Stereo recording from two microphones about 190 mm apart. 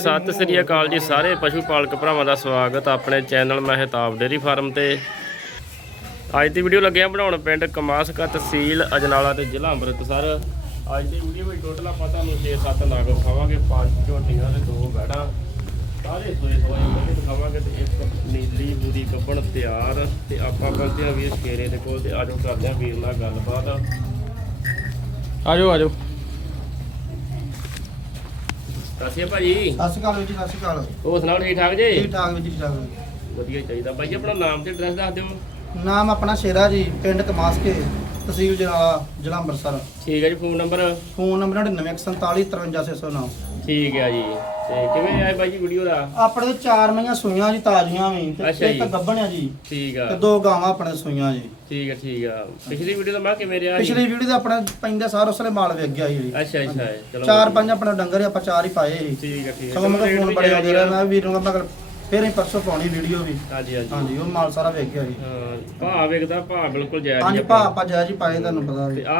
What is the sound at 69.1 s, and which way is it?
Speech, 55° left (ahead or behind).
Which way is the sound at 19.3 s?
55° left (ahead or behind).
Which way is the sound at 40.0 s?
55° left (ahead or behind).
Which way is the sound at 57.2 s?
Centre (ahead or behind).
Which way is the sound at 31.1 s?
55° left (ahead or behind).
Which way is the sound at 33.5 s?
60° left (ahead or behind).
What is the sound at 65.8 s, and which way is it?
Speech, 60° left (ahead or behind).